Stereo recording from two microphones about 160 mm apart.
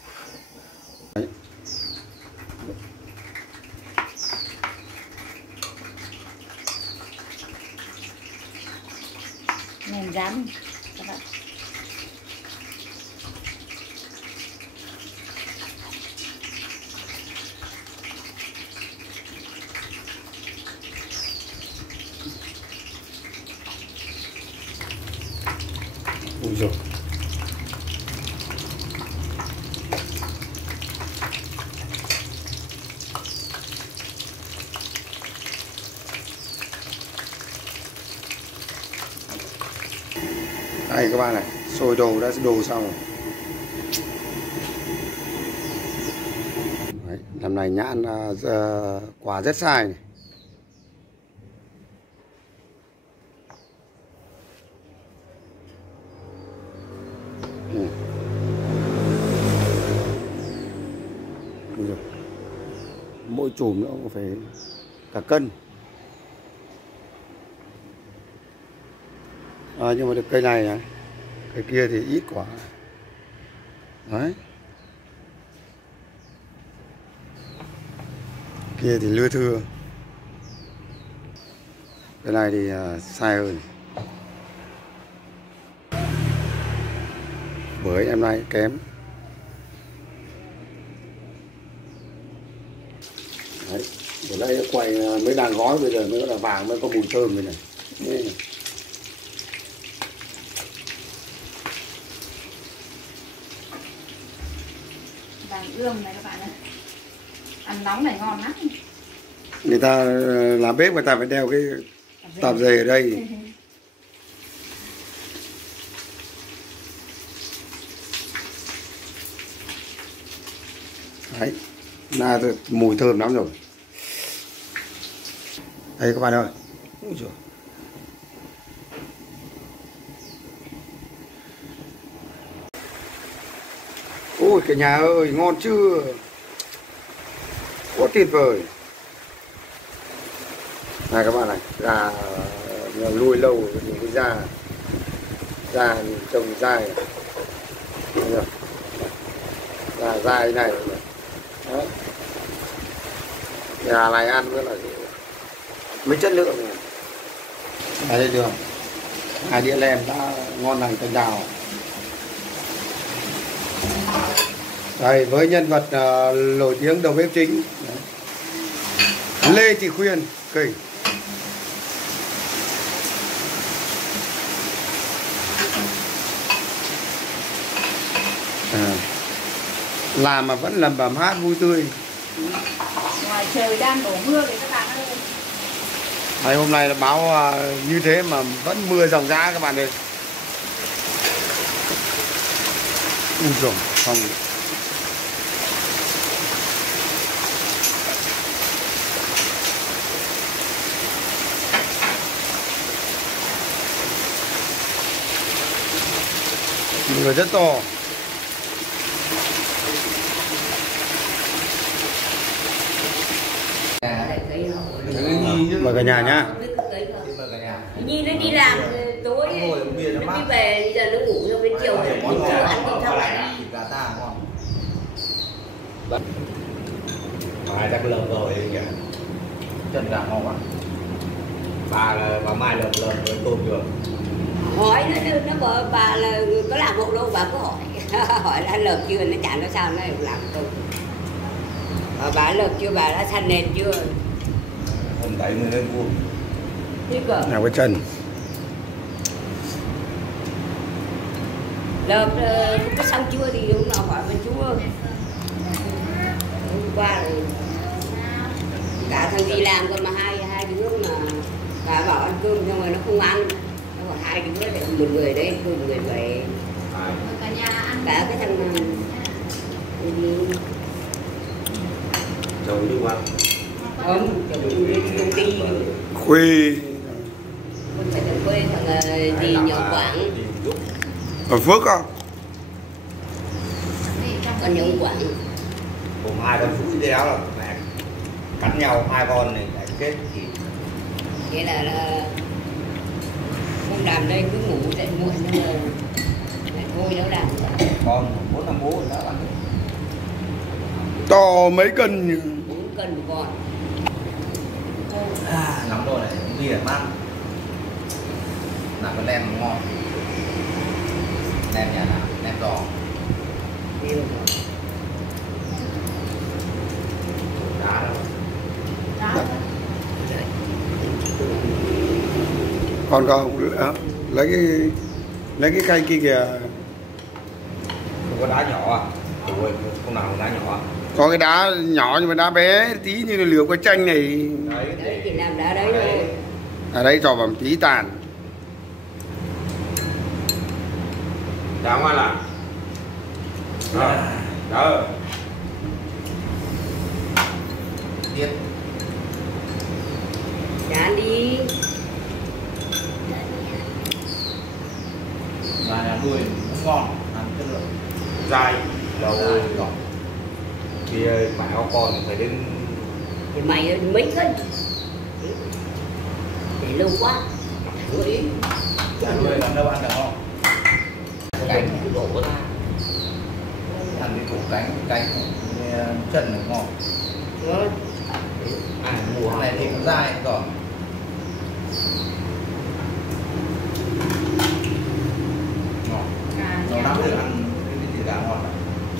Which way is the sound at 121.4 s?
15° left (ahead or behind).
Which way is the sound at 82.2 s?
Centre (ahead or behind).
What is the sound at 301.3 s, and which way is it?
Speech, centre (ahead or behind).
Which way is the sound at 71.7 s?
5° left (ahead or behind).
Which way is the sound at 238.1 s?
60° right (ahead or behind).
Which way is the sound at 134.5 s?
Centre (ahead or behind).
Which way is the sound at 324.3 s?
5° left (ahead or behind).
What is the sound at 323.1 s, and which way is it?
A man's voice, 10° right (ahead or behind).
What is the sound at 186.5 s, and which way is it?
Speech, 5° right (ahead or behind).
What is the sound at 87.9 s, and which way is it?
Speech, 15° right (ahead or behind).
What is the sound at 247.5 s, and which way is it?
Speech, 5° left (ahead or behind).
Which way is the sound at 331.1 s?
Centre (ahead or behind).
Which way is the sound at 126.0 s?
5° right (ahead or behind).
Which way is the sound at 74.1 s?
Centre (ahead or behind).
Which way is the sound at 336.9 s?
10° right (ahead or behind).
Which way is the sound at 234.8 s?
65° right (ahead or behind).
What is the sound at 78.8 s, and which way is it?
Speech, centre (ahead or behind).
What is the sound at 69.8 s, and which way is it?
Speech, 10° right (ahead or behind).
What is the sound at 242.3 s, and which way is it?
Speech, 45° right (ahead or behind).